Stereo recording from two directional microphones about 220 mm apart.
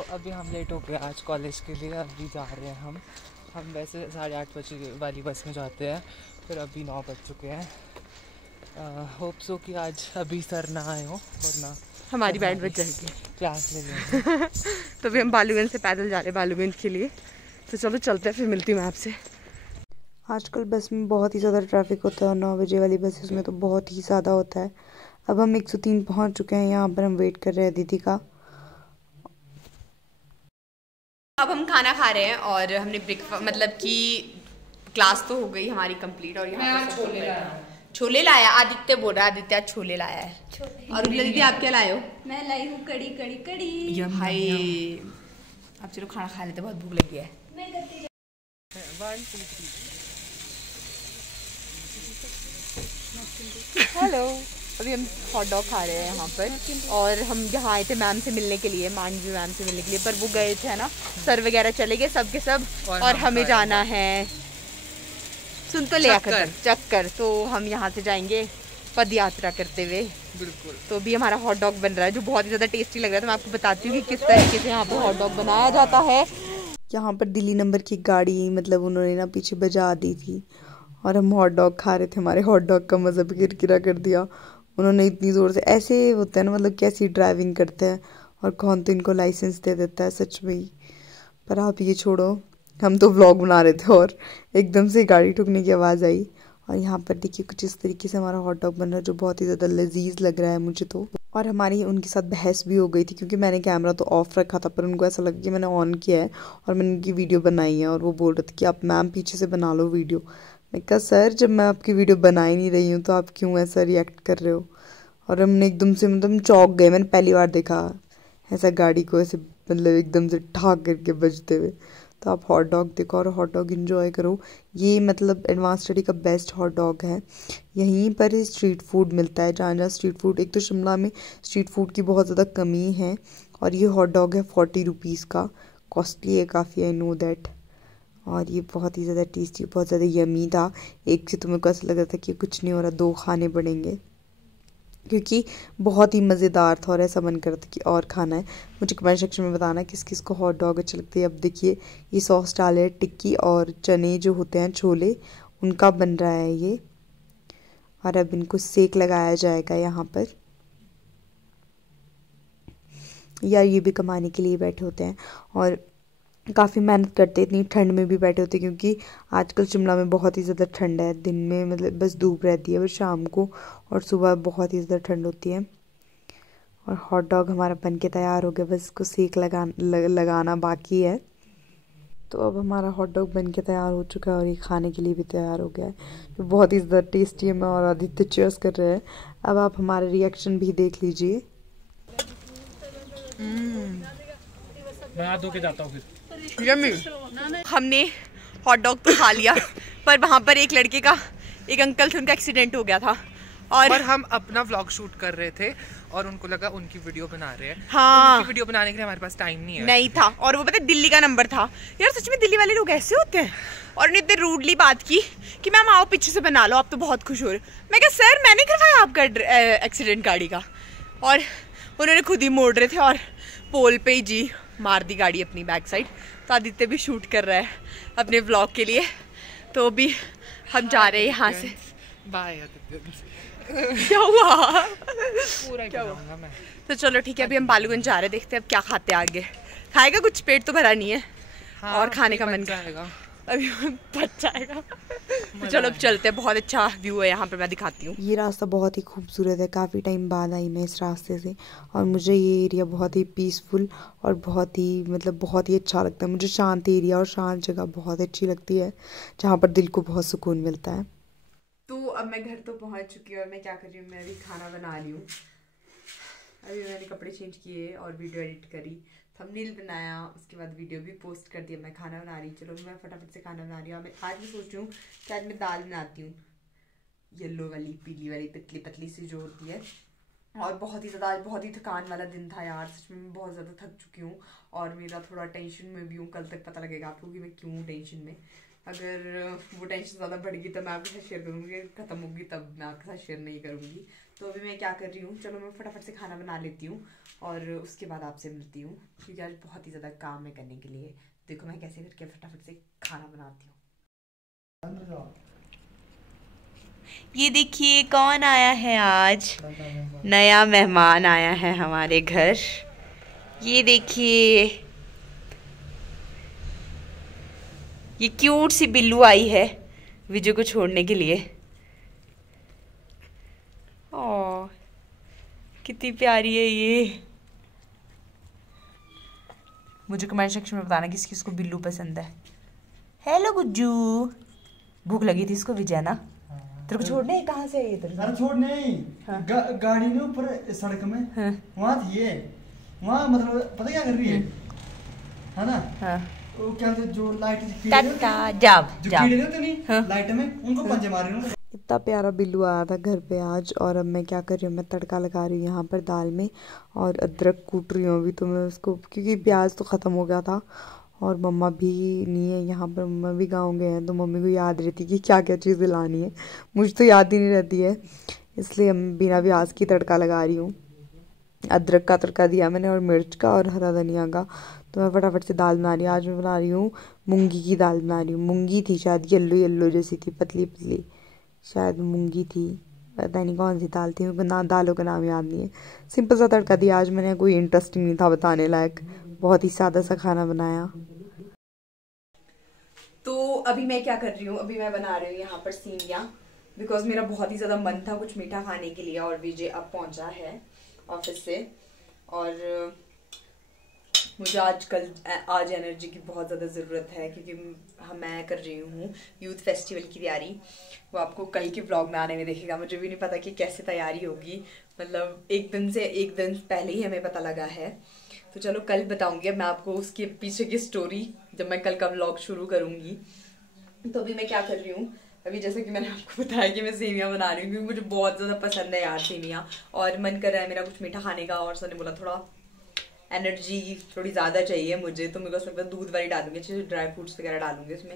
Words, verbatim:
अभी हम लेट हो गए आज कॉलेज के लिए। अभी जा रहे हैं हम हम वैसे साढ़े आठ बजे वाली बस में जाते हैं, फिर अभी नौ बज चुके हैं। होप सो कि आज अभी सर ना आए हो, वरना हमारी बैंड बज जाएगी क्लास ले लेंगे। तो अभी हम बालूगंज से पैदल जा रहे हैं बालूगंज के लिए। तो चलो चलते हैं, फिर मिलती हूँ मैं आपसे। आजकल बस में बहुत ही ज़्यादा ट्रैफिक होता है और नौ बजे वाली बसेस में तो बहुत ही ज़्यादा होता है। अब हम एक सौ तीन पहुँच चुके हैं, यहाँ पर हम वेट कर रहे हैं दीदी का। अब हम खाना खा रहे हैं और हमने ब्रेकफास्ट मतलब कि क्लास तो हो गई हमारी कंप्लीट। और यहाँ छोले लाया छोले लाया आदित्य बोल रहा है, आदित्य छोले लाया है। और दीदी आप क्या लाए हो? मैं लाई हूँ कड़ी कड़ी कड़ी। भाई अब चलो खाना खा लेते, बहुत भूख लगी है। हेलो, अभी हम हॉट डॉग खा रहे हैं यहाँ पर। और हम यहाँ आए थे मैम से मिलने के लिए, मानवी मैम से मिलने के लिए, पर वो गए थे ना, सर वगैरह चले गए सब के सब। और, और हमें जाना है, सुन तो लिया कर चक्कर। तो हम यहाँ से जाएंगे पद यात्रा करते हुए। बिल्कुल। तो भी हमारा हॉट डॉग बन रहा है जो बहुत ही ज़्यादा टेस्टी लग रहा है। तो मैं आपको बताती हूँ कि किस तरीके से यहाँ पर हॉट डॉग बनाया जाता है। यहाँ पर दिल्ली नंबर की गाड़ी मतलब उन्होंने ना पीछे बजा दी थी और हम हॉट डॉग खा रहे थे। हमारे हॉट डॉग का मज़ा भी किरकिरा कर दिया उन्होंने इतनी ज़ोर से। ऐसे होता है ना, मतलब कैसी ड्राइविंग करते हैं और कौन तो इनको लाइसेंस दे देता है सच में। पर आप ये छोड़ो, हम तो व्लॉग बना रहे थे और एकदम से गाड़ी ठुकने की आवाज़ आई। और यहाँ पर देखिए कुछ इस तरीके से हमारा हॉट डॉग बन रहा है जो बहुत ही ज़्यादा लजीज लग रहा है मुझे तो। और हमारी उनके साथ बहस भी हो गई थी क्योंकि मैंने कैमरा तो ऑफ रखा था, पर उनको ऐसा लगा कि मैंने ऑन किया है और मैंने उनकी वीडियो बनाई है। और वो बोल रहे थे कि आप मैम पीछे से बना लो वीडियो। मैं कहा सर जब मैं आपकी वीडियो बना ही नहीं रही हूँ तो आप क्यों ऐसा रिएक्ट कर रहे हो। और हमने एकदम से मतलब चौंक गए। मैंने पहली बार देखा ऐसा गाड़ी को ऐसे मतलब एकदम से ठाक करके बजते हुए। तो आप हॉट डॉग देखो और हॉट डॉग इन्जॉय करो। ये मतलब एडवांस स्टडी का बेस्ट हॉट डॉग है। यहीं पर ही स्ट्रीट फूड मिलता है, जहाँ जहाँ स्ट्रीट फूड, एक तो शिमला में स्ट्रीट फूड की बहुत ज़्यादा कमी है। और ये हॉट डॉग है फोर्टी रुपीज़ का, कॉस्टली है काफ़ी, आई नो दैट। और ये बहुत ही ज़्यादा टेस्टी, बहुत ज़्यादा यमी था। एक से तो मेरे को ऐसा लग रहा था कि कुछ नहीं हो रहा, दो खाने पड़ेंगे क्योंकि बहुत ही मज़ेदार था और ऐसा मन कर रहा था कि और खाना है। मुझे कमेंट सेक्शन में बताना किस किस को हॉट डॉग अच्छे लगते हैं। अब देखिए ये सॉस डाले टिक्की और चने जो होते हैं छोले, उनका बन रहा है ये। और अब इनको सेक लगाया जाएगा यहाँ पर। यार ये भी कमाने के लिए बैठे होते हैं और काफ़ी मेहनत करते हैं, इतनी ठंड में भी बैठे होते हैं क्योंकि आजकल शिमला में बहुत ही ज़्यादा ठंड है। दिन में मतलब बस धूप रहती है, पर शाम को और सुबह बहुत ही ज़्यादा ठंड होती है। और हॉट डॉग हमारा बन के तैयार हो गया, बस इसको सेक लगा लग, लगाना बाकी है। तो अब हमारा हॉट डॉग बन के तैयार हो चुका है और ये खाने के लिए भी तैयार हो गया है, जो बहुत ही ज़्यादा टेस्टी है। मैं और आदित्य चीयर्स कर रहे हैं। अब आप हमारे रिएक्शन भी देख लीजिए। मैं हाथ धो के जाता हूँ फिर। हमने हॉट डॉग तो खा लिया, पर वहाँ पर एक लड़के का, एक अंकल से उनका एक्सीडेंट हो गया था। और, और हम अपना व्लॉग शूट कर रहे थे और उनको लगा उनकी वीडियो बना रहे हैं। हाँ, उनकी वीडियो बनाने के लिए हमारे पास टाइम नहीं है नहीं था। और वो पता है दिल्ली का नंबर था। यार सच में दिल्ली वाले लोग ऐसे होते हैं। और उन्होंने इतने रूडली बात की कि मैम आओ पीछे से बना लो, आप तो बहुत खुश हो रहे हो। मैं कहा सर मैंने करवाया आपका एक्सीडेंट गाड़ी का। और उन्होंने खुद ही मोड़ रहे थे और पोल पे ही जी मार दी गाड़ी अपनी बैक साइड। तो आदित्य भी शूट कर रहा है अपने व्लॉग के लिए। तो अभी हम जा रहे हैं यहाँ से। बाय आदित्य। क्या हुआ? पूरा क्या हुआ? मैं तो चलो ठीक है, अभी हम बालूगंज जा रहे हैं, देखते हैं अब क्या खाते हैं आगे। खाएगा कुछ? पेट तो भरा नहीं है। हाँ, और खाने का मन करेगा, अभी बच जाएगा। तो चलो अब चलते हैं, बहुत अच्छा व्यू है यहाँ पर, मैं दिखाती हूँ। ये रास्ता बहुत ही खूबसूरत है, काफ़ी टाइम बाद आई मैं इस रास्ते से, और मुझे ये एरिया बहुत ही पीसफुल और बहुत ही मतलब बहुत ही अच्छा लगता है। मुझे शांत एरिया और शांत जगह बहुत अच्छी लगती है, जहाँ पर दिल को बहुत सुकून मिलता है। तो अब मैं घर तो पहुँच चुकी हूँ और मैं क्या कर रही हूँ, मैं अभी खाना बना ली हूँ। अभी मैंने कपड़े चेंज किए और वीडियो एडिट करी, थंबनेल बनाया, उसके बाद वीडियो भी पोस्ट कर दिया। मैं खाना बना रही हूँ, चलो मैं फटाफट से खाना बना रही हूँ। आज मैं सोच रही हूँ कि आज मैं दाल बनाती हूँ, येलो वाली पीली वाली पतली पतली सी जो होती है। और बहुत ही ज़्यादा आज बहुत ही थकान वाला दिन था यार, सच में मैं बहुत ज़्यादा थक चुकी हूँ और मेरा थोड़ा टेंशन में भी हूँ। कल तक पता लगेगा आपको कि मैं क्यों हूँ टेंशन में। अगर वो टेंशन ज़्यादा बढ़ गई तो मैं आपके साथ शेयर करूँगी, ख़त्म होगी तब मैं आपके साथ शेयर नहीं करूँगी। तो अभी मैं क्या कर रही हूँ, चलो मैं फटाफट से खाना बना लेती हूँ और उसके बाद आपसे मिलती हूँ, क्योंकि आज बहुत ही ज़्यादा काम है करने के लिए। देखो मैं कैसे करके फटाफट से खाना बनाती हूँ। ये देखिए कौन आया है आज, नया मेहमान आया है हमारे घर। ये देखिए ये क्यूट सी बिल्लू आई है विजय को छोड़ने के लिए। ओह कितनी प्यारी है ये। मुझे कमेंट सेक्शन में बताना किस किस को बिल्लू पसंद है। हेलो गुज्जू, भूख लगी थी इसको विजय ना, तेरे को छोड़ने कहाँ से ये तेरे? अरे छोड़ने हाँ। गा, गाड़ी ने ऊपर सड़क में हाँ। वहाँ थी ये, वहाँ मतलब पता क्या कर रही है है ना हाँ। वो क्या जो लाइट जाब जाब लाइट में उनको पंजे मार रही हूँ। इतना प्यारा बिल्लू आया था घर पे आज। और अब मैं क्या कर रही हूँ, मैं तड़का लगा रही हूँ यहाँ पर दाल में और अदरक कूट रही हूँ अभी तो मैं उसको, क्योंकि प्याज तो ख़त्म हो गया था और मम्मा भी नहीं है यहाँ पर, मम्मा भी गाँव गए हैं तो मम्मी को याद रहती कि क्या क्या चीज़ें लानी है, मुझे तो याद ही नहीं रहती है, इसलिए मैं बिना प्याज की तड़का लगा रही हूँ। अदरक का तड़का दिया मैंने और मिर्च का और हरा धनिया का। तो मैं फटाफट से दाल बना रही हूँ। आज मैं बना रही हूँ मूंगी की दाल बना रही हूँ। मूंगी थी शायद, येल्लो येल्लो जैसी थी, पतली पतली, शायद मूंगी थी, पता नहीं कौन सी दाल थी, मेरे को ना दालों का नाम याद नहीं है। सिंपल सा तड़का दिया आज मैंने, कोई इंटरेस्टिंग नहीं था बताने लायक, बहुत ही सादा सा खाना बनाया। तो अभी मैं क्या कर रही हूँ, अभी मैं बना रही हूँ यहाँ पर सीवियाँ, बिकॉज मेरा बहुत ही ज़्यादा मन था कुछ मीठा खाने के लिए और विजय अब पहुँचा है ऑफिस से और मुझे आज कल आज एनर्जी की बहुत ज़्यादा ज़रूरत है, क्योंकि हम मैं कर रही हूँ यूथ फेस्टिवल की तैयारी। वो आपको कल के व्लॉग में आने में देखेगा। मुझे भी नहीं पता कि कैसे तैयारी होगी, मतलब एक दिन से एक दिन पहले ही हमें पता लगा है। तो चलो कल बताऊँगी अब मैं आपको उसके पीछे की स्टोरी, जब मैं कल का व्लॉग शुरू करूँगी। तो अभी मैं क्या कर रही हूँ, अभी जैसे कि मैंने आपको बताया कि मैं सेवियाँ बना रही हूँ, क्योंकि मुझे बहुत ज़्यादा पसंद है यार सेवियाँ और मन कर रहा है मेरा कुछ मीठा खाने का। और सर ने बोला थोड़ा एनर्जी थोड़ी ज़्यादा चाहिए मुझे, तो मेरे को उसमें दूध वाली डालूंगी, अच्छे ड्राई फ्रूट्स वगैरह डालूंगी उसमें।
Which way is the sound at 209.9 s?
10° right (ahead or behind).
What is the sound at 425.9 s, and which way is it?
Speech, 5° right (ahead or behind).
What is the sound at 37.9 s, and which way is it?
A woman's voice, 5° left (ahead or behind).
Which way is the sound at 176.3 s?
15° left (ahead or behind).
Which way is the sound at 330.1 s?
5° right (ahead or behind).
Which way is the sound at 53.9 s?
15° right (ahead or behind).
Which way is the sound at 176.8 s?
15° left (ahead or behind).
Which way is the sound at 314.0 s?
20° right (ahead or behind).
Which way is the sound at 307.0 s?
Centre (ahead or behind).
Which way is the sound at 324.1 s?
5° left (ahead or behind).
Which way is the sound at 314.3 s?
5° left (ahead or behind).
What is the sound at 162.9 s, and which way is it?
A woman's voice, 10° left (ahead or behind).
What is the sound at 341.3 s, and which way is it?
Speech, 5° right (ahead or behind).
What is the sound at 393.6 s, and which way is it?
Speech, 10° left (ahead or behind).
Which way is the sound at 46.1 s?
5° right (ahead or behind).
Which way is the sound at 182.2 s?
20° left (ahead or behind).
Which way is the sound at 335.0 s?
5° right (ahead or behind).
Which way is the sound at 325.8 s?
Centre (ahead or behind).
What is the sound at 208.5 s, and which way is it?
Speech, 15° left (ahead or behind).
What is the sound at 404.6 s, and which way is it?
Speech, 10° left (ahead or behind).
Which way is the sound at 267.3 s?
15° left (ahead or behind).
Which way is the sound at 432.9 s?
5° left (ahead or behind).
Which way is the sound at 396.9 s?
15° left (ahead or behind).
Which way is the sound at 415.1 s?
Centre (ahead or behind).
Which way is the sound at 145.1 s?
15° left (ahead or behind).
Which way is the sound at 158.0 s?
15° left (ahead or behind).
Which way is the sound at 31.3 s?
Centre (ahead or behind).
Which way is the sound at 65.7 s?
5° right (ahead or behind).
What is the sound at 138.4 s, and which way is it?
Speech, 15° left (ahead or behind).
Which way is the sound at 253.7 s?
15° left (ahead or behind).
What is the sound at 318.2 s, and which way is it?
A man's voice, centre (ahead or behind).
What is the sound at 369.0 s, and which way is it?
Speech, 20° left (ahead or behind).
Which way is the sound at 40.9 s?
5° right (ahead or behind).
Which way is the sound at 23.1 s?
15° left (ahead or behind).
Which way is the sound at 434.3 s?
5° left (ahead or behind).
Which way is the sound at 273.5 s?
10° left (ahead or behind).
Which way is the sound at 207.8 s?
10° right (ahead or behind).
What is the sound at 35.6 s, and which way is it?
A woman's voice, 10° right (ahead or behind).